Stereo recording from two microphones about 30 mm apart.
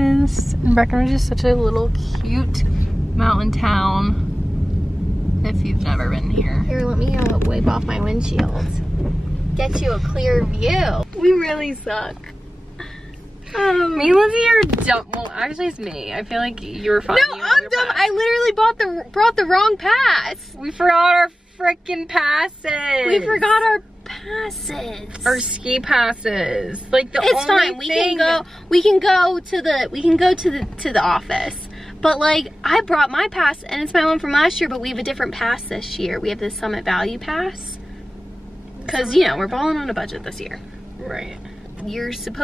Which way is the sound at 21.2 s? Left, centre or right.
Right.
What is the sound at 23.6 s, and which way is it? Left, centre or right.
A woman's voice, centre.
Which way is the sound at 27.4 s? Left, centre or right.
Centre.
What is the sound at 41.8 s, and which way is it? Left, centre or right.
A woman's voice, centre.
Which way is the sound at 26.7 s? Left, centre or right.
Right.